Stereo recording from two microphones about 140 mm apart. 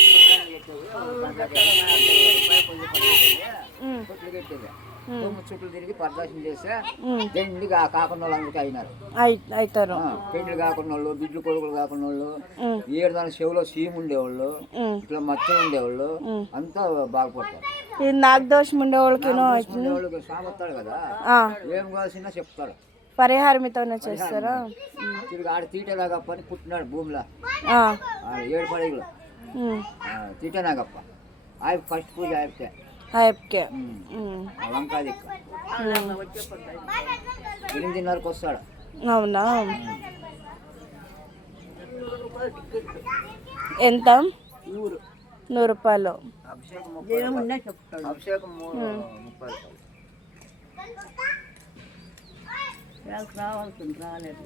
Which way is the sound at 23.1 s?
25° right (ahead or behind).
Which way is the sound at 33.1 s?
30° right (ahead or behind).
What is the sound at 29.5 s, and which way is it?
Speech, 35° right (ahead or behind).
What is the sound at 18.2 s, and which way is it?
Speech, 30° right (ahead or behind).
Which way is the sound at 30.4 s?
25° right (ahead or behind).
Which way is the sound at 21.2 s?
20° right (ahead or behind).